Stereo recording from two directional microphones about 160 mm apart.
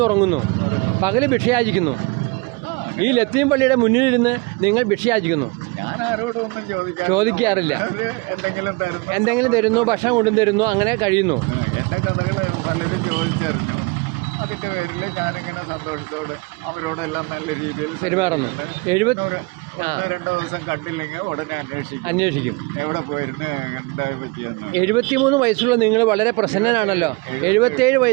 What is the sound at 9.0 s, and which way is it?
A man's voice, 20° right (ahead or behind).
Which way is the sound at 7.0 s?
20° right (ahead or behind).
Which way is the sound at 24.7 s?
20° right (ahead or behind).